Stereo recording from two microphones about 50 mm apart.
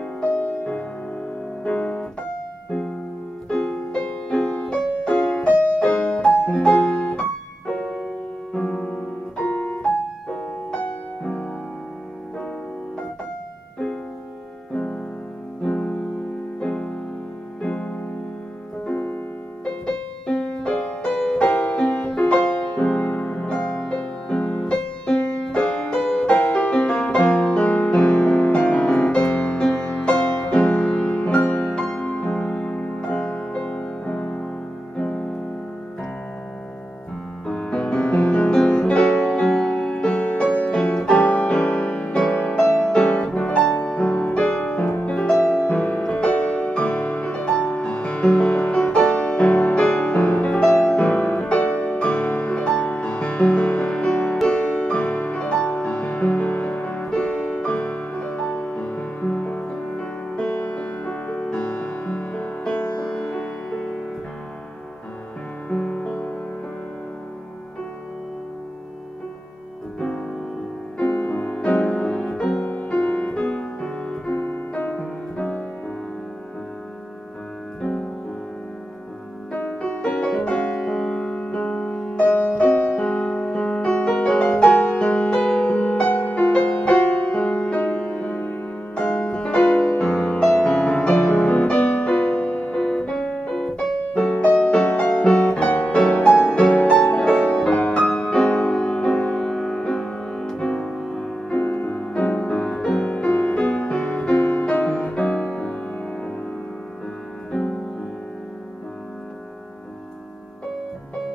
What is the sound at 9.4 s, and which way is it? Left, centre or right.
Piano, left.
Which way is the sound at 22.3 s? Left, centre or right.
Centre.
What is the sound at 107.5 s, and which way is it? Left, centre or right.
Music, centre.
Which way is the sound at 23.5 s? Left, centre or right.
Left.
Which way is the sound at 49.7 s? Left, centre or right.
Centre.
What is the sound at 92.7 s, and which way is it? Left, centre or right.
Music, centre.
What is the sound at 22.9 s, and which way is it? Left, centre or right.
Music, left.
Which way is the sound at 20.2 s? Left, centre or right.
Centre.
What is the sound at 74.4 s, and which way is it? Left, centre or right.
Music, left.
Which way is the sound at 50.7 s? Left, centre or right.
Centre.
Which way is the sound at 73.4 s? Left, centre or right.
Centre.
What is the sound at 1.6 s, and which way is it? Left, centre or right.
Piano, left.